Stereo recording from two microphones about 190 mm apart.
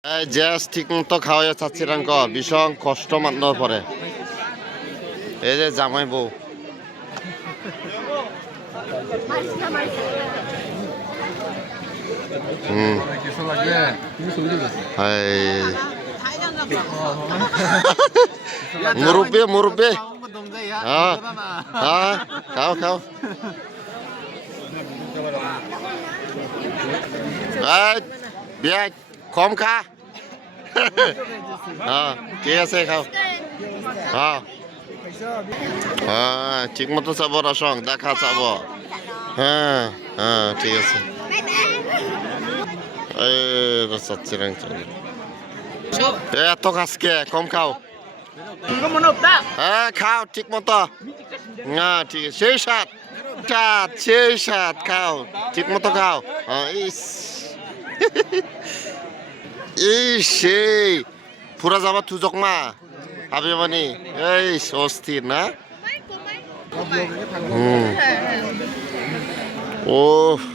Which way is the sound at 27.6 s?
5° right (ahead or behind).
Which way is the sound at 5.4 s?
5° right (ahead or behind).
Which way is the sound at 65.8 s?
60° left (ahead or behind).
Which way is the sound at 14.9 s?
Centre (ahead or behind).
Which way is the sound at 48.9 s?
10° left (ahead or behind).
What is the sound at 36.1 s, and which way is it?
Speech, centre (ahead or behind).